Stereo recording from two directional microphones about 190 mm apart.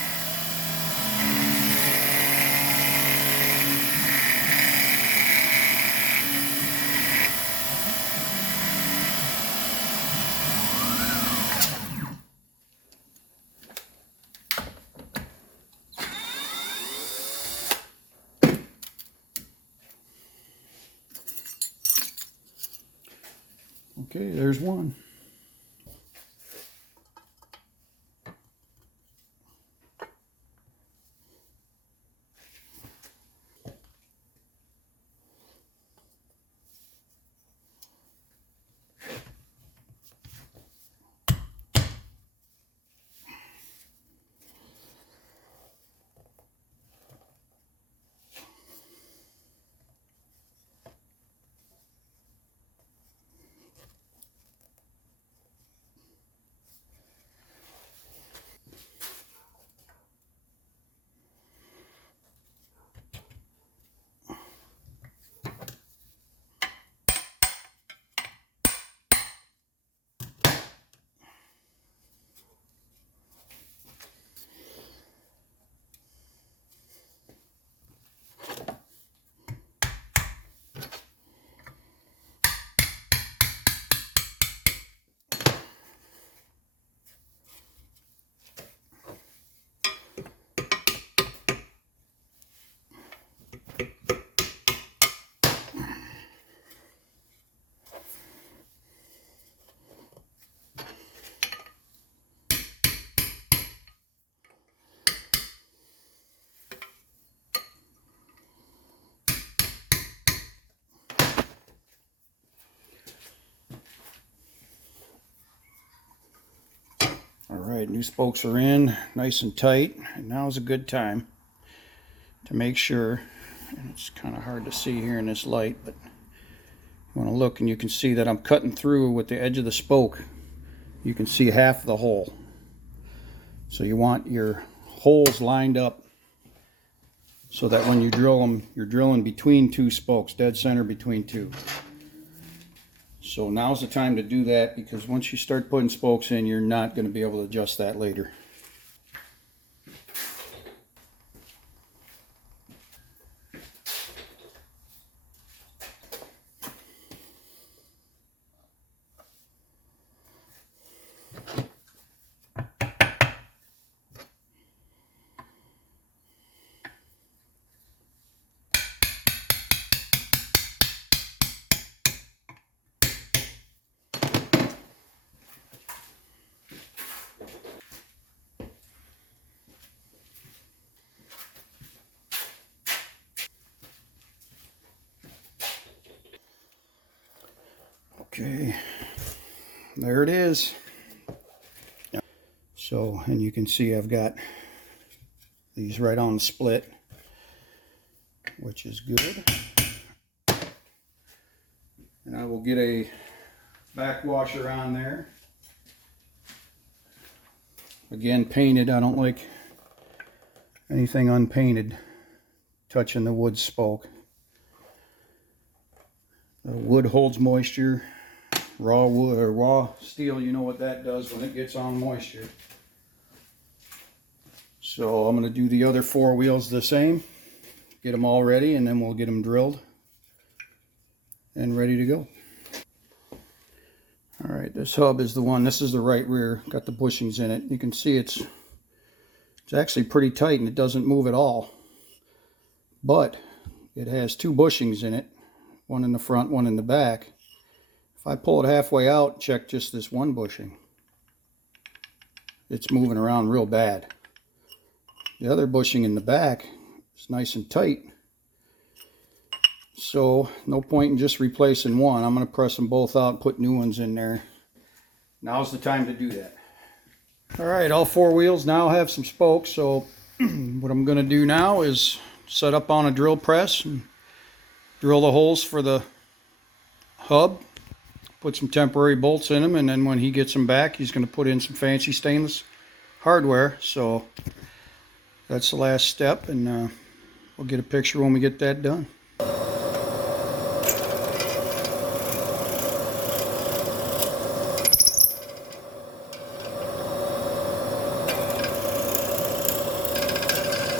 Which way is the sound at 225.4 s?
35° right (ahead or behind).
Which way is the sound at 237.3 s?
20° right (ahead or behind).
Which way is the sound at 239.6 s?
15° right (ahead or behind).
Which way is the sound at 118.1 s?
15° right (ahead or behind).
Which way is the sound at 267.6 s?
Centre (ahead or behind).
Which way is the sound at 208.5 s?
45° right (ahead or behind).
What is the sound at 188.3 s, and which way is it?
Speech, 50° right (ahead or behind).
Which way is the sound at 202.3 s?
55° right (ahead or behind).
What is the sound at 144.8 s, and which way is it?
Speech, 15° right (ahead or behind).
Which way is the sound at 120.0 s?
10° right (ahead or behind).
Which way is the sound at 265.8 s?
15° left (ahead or behind).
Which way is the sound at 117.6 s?
35° right (ahead or behind).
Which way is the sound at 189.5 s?
50° right (ahead or behind).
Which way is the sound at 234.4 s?
10° right (ahead or behind).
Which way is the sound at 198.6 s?
40° right (ahead or behind).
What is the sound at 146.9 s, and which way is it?
Speech, 30° right (ahead or behind).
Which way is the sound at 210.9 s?
25° right (ahead or behind).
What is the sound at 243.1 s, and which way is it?
Speech, 30° right (ahead or behind).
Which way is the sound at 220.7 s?
15° left (ahead or behind).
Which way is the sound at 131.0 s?
15° right (ahead or behind).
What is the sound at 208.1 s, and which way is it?
Speech, 35° right (ahead or behind).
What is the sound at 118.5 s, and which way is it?
Speech, 30° right (ahead or behind).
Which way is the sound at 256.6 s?
25° right (ahead or behind).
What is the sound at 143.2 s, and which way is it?
Speech, 35° right (ahead or behind).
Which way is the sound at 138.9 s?
50° right (ahead or behind).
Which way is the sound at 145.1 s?
5° left (ahead or behind).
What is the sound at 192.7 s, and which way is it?
Speech, 40° right (ahead or behind).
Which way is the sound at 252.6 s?
25° right (ahead or behind).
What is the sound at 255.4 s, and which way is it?
Speech, 30° right (ahead or behind).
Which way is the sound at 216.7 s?
50° right (ahead or behind).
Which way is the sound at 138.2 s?
40° right (ahead or behind).